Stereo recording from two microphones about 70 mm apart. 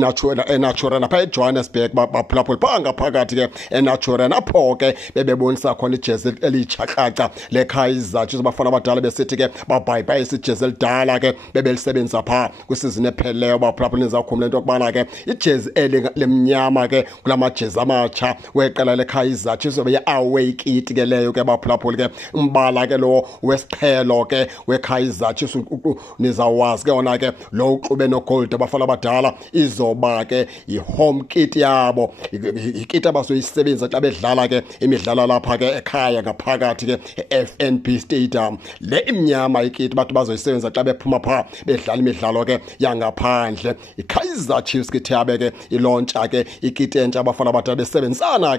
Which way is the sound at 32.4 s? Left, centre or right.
Centre.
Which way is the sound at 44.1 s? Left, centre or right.
Centre.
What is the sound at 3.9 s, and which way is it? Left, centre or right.
Speech, centre.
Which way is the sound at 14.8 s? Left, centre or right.
Centre.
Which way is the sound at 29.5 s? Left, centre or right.
Right.